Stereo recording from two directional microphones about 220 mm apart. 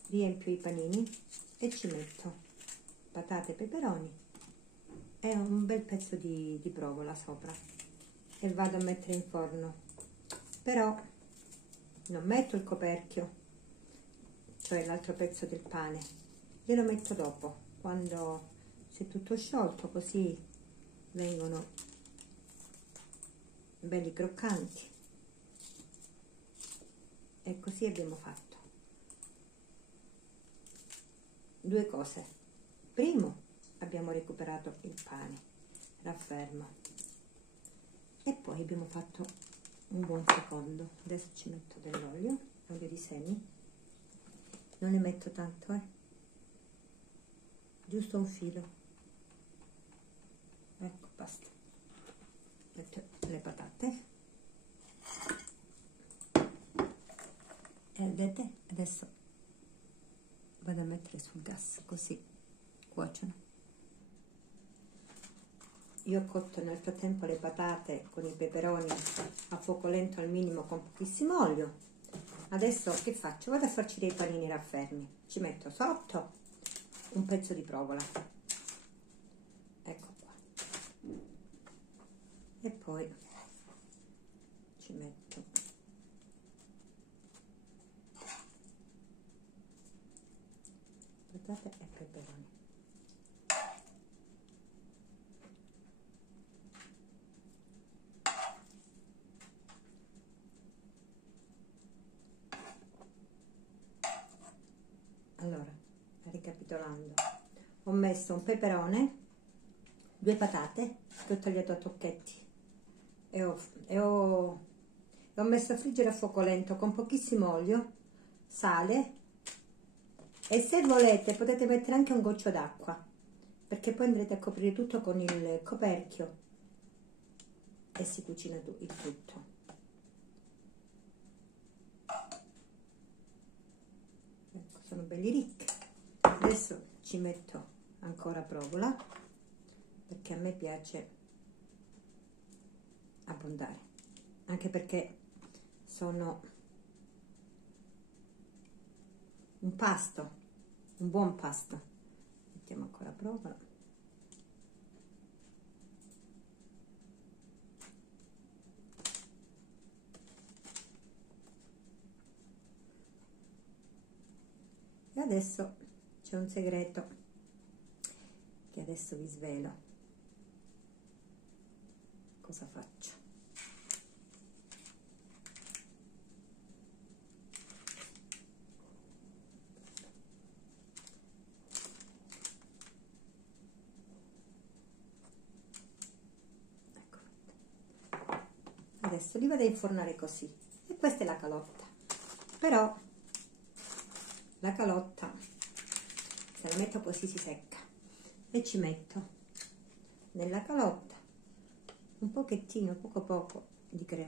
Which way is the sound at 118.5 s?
20° left (ahead or behind).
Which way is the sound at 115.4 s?
20° left (ahead or behind).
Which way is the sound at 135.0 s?
20° left (ahead or behind).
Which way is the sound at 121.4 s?
20° left (ahead or behind).